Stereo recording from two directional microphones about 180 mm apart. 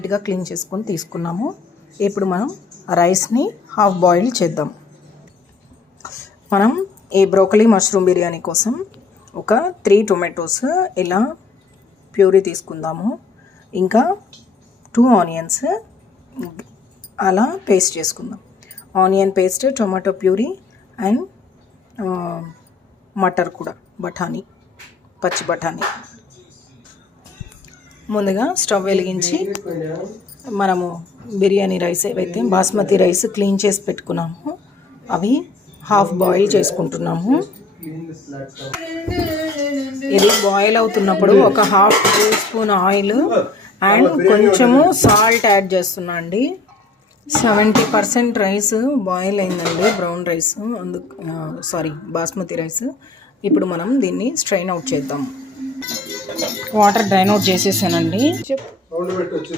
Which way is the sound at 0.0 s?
20° left (ahead or behind).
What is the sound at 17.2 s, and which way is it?
A woman's voice, 15° left (ahead or behind).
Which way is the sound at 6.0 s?
15° left (ahead or behind).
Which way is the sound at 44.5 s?
20° left (ahead or behind).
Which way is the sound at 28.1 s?
10° left (ahead or behind).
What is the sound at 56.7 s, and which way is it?
Speech, 15° right (ahead or behind).